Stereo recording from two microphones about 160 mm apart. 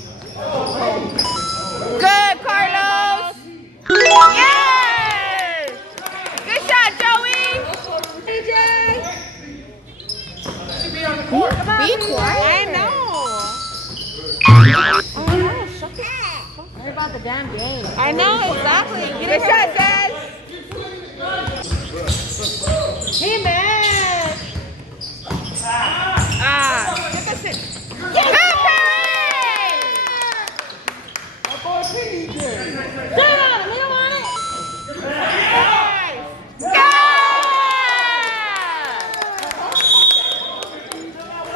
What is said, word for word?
Good, Carlos. Yes. Good shot, Joey. D J. Be quiet. I know. Oh no, shut the fuck up. What about the damn game? I know, exactly. Good shot, guys. Hey, man. Ah. Get the sit. Good, Perry. My boy P J. Turn on him. We don't want it. Guys. Guys.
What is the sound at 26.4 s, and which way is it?
Basketball bounce, 10° right (ahead or behind).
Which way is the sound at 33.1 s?
30° left (ahead or behind).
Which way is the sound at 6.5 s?
5° left (ahead or behind).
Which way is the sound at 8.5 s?
60° left (ahead or behind).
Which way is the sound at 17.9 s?
40° right (ahead or behind).